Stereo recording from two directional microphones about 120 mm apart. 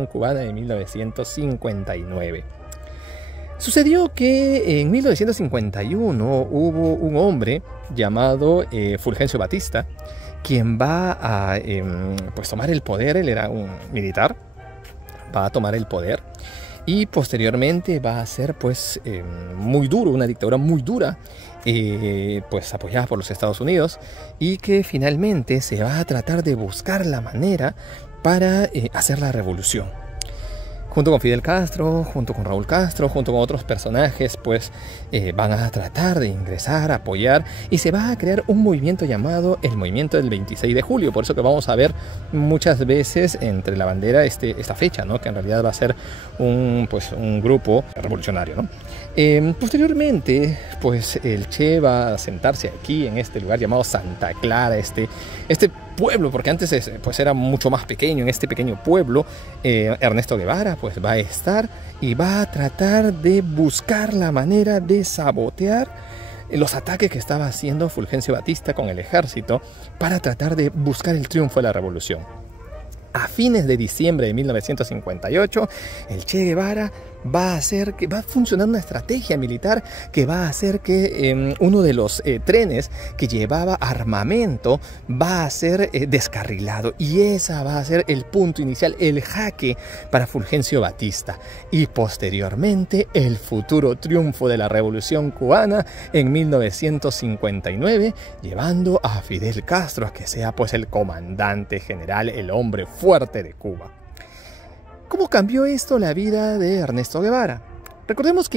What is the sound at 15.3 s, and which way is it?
Speech, 40° right (ahead or behind).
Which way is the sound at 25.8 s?
50° right (ahead or behind).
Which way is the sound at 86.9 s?
25° right (ahead or behind).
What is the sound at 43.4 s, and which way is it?
Speech, 60° right (ahead or behind).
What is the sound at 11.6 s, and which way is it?
Speech, 30° right (ahead or behind).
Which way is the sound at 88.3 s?
40° right (ahead or behind).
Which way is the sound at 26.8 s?
30° right (ahead or behind).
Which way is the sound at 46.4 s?
60° right (ahead or behind).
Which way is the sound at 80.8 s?
40° right (ahead or behind).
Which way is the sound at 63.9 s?
45° right (ahead or behind).